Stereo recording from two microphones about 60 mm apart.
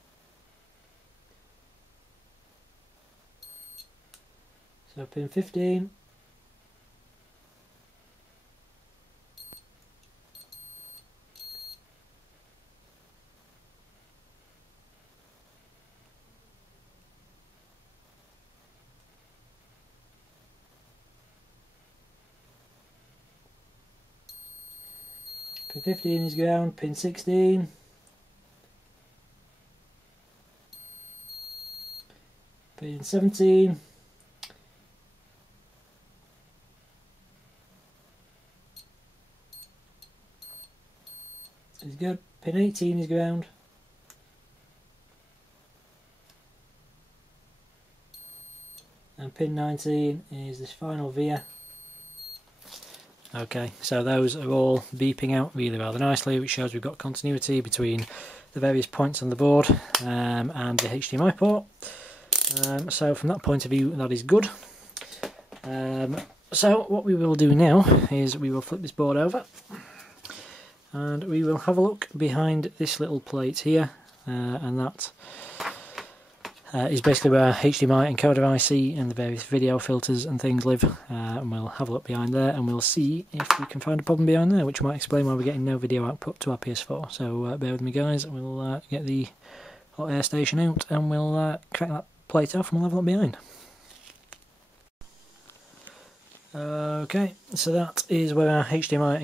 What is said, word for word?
So pin fifteen. Pin fifteen is ground, pin sixteen. Pin seventeen. Is good. Pin eighteen is ground. And pin nineteen is this final via. Okay, so those are all beeping out really rather nicely, which shows we've got continuity between the various points on the board um, and the H D M I port. Um, so from that point of view, that is good. Um, so what we will do now is we will flip this board over and we will have a look behind this little plate here, uh, and that Uh, is basically where H D M I encoder I C and the various video filters and things live, uh, and we'll have a look behind there and we'll see if we can find a problem behind there, which might explain why we're getting no video output to our P S four. So uh, bear with me guys, we'll uh, get the hot air station out and we'll uh, crack that plate off and we'll have a look behind. Okay, so that is where our H D M I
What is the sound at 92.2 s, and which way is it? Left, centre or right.
Speech, left.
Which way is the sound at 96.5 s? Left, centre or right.
Centre.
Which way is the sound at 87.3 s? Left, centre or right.
Centre.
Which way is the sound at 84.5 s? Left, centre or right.
Centre.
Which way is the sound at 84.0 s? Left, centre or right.
Centre.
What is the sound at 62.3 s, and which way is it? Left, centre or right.
Ratchet, centre.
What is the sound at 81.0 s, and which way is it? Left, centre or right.
Speech, centre.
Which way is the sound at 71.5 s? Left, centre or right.
Centre.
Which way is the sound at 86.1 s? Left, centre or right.
Centre.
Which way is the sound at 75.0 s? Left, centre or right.
Left.